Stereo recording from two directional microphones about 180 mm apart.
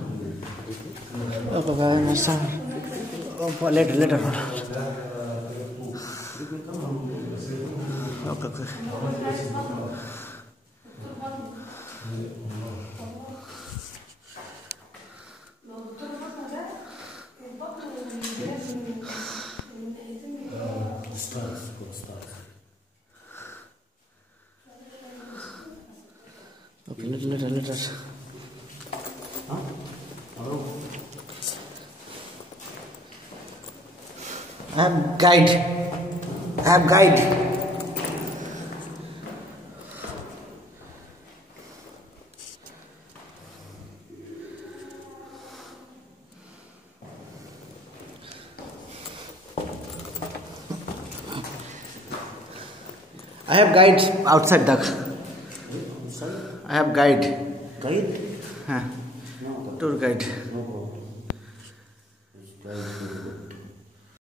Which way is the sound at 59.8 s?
5° right (ahead or behind).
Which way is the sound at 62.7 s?
Centre (ahead or behind).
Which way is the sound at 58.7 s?
5° right (ahead or behind).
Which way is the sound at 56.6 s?
Centre (ahead or behind).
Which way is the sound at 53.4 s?
30° right (ahead or behind).